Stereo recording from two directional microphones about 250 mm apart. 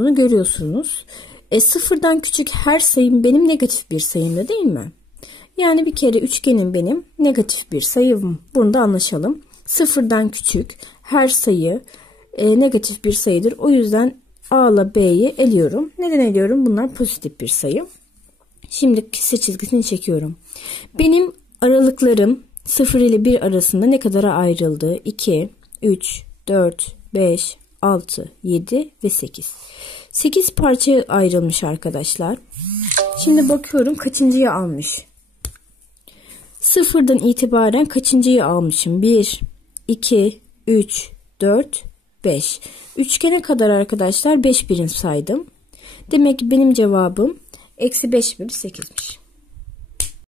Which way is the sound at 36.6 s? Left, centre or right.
Left.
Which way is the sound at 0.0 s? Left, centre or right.
Centre.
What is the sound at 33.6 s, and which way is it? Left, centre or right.
A woman's voice, centre.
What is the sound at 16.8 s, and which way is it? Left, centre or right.
A woman's voice, centre.